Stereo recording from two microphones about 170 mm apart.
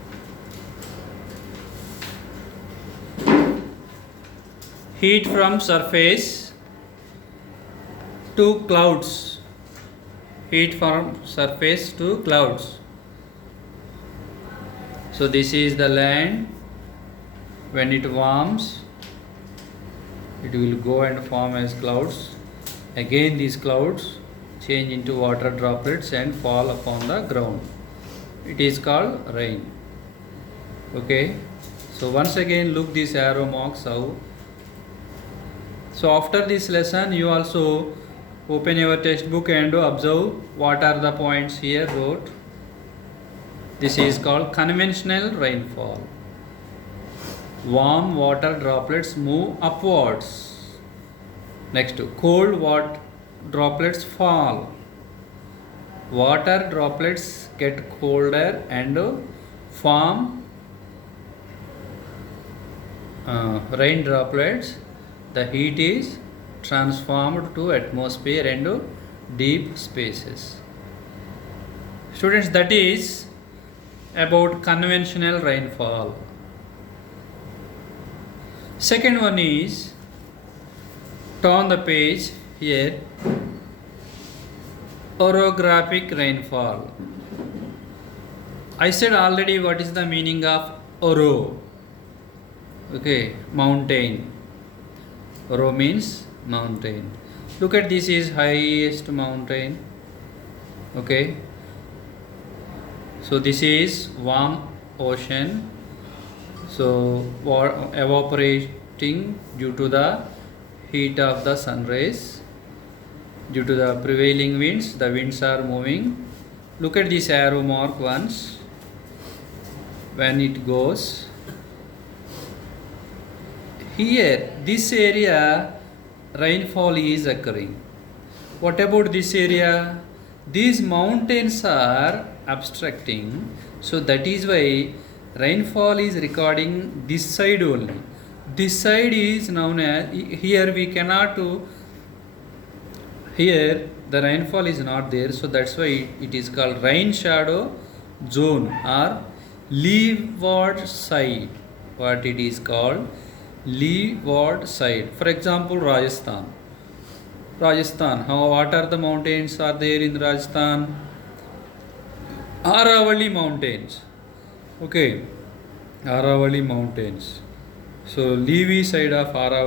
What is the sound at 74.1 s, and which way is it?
Speech, 90° left.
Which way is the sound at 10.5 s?
70° left (ahead or behind).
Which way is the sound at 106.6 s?
80° left.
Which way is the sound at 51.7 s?
85° left.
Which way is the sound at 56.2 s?
80° left.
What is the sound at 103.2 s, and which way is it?
Speech, 80° left.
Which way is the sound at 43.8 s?
90° left.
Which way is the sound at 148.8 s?
80° left.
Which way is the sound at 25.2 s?
80° left.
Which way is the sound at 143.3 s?
90° left.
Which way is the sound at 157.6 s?
80° left.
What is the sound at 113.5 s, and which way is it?
Speech, 80° left.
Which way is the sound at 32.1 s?
80° left.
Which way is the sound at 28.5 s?
85° left.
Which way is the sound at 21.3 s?
80° left.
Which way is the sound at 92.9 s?
80° left.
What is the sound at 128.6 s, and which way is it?
Speech, 90° left.